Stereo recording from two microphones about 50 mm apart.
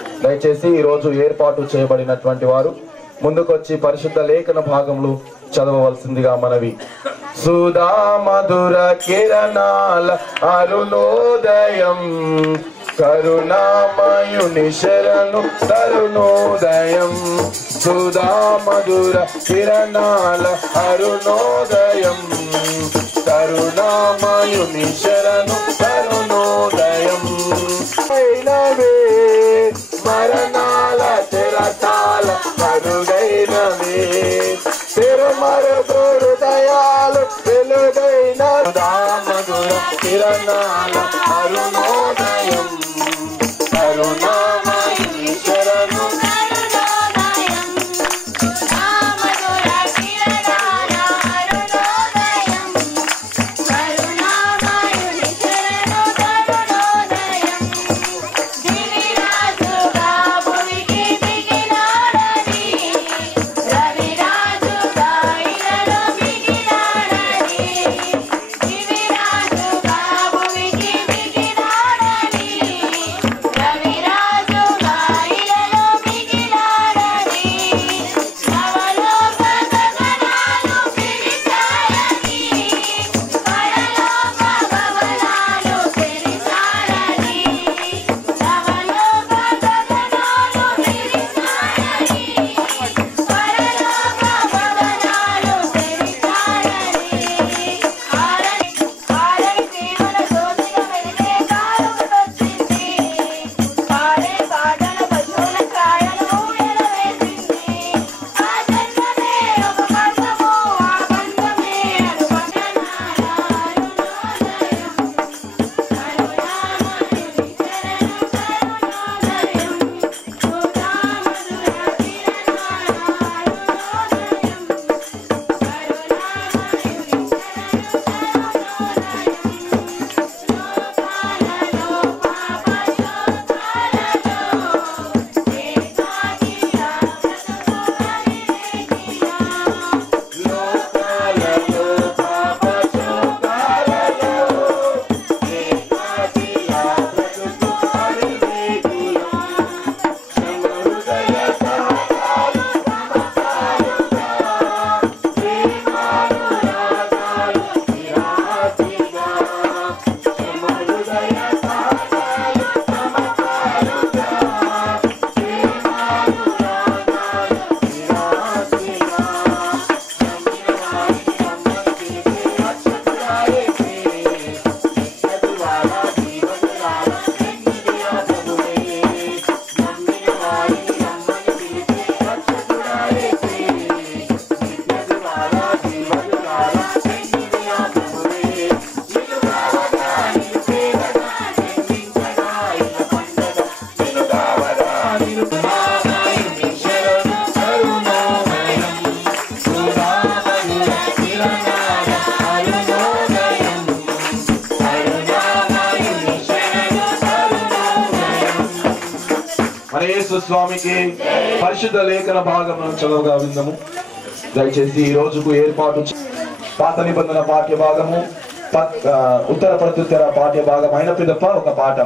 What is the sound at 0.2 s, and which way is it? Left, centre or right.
Music, centre.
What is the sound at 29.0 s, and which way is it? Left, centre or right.
Wind instrument, left.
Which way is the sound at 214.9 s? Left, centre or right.
Centre.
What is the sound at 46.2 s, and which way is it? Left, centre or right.
Music, centre.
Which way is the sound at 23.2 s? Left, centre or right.
Left.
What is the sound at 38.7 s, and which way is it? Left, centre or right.
Music, centre.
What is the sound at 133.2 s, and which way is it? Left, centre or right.
Music, centre.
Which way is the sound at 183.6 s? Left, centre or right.
Left.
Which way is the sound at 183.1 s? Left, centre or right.
Centre.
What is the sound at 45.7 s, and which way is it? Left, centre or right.
Music, left.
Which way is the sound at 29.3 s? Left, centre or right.
Centre.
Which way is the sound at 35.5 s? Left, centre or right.
Left.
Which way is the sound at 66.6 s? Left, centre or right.
Left.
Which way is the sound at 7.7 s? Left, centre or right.
Left.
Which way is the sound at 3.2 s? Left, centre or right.
Left.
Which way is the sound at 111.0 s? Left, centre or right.
Left.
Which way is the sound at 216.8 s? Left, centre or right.
Centre.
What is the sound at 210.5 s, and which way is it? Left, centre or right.
A man's voice, left.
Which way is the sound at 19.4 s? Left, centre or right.
Centre.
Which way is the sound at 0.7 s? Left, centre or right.
Left.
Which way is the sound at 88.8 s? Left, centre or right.
Left.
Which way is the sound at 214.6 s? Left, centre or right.
Left.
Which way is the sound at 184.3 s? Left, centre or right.
Centre.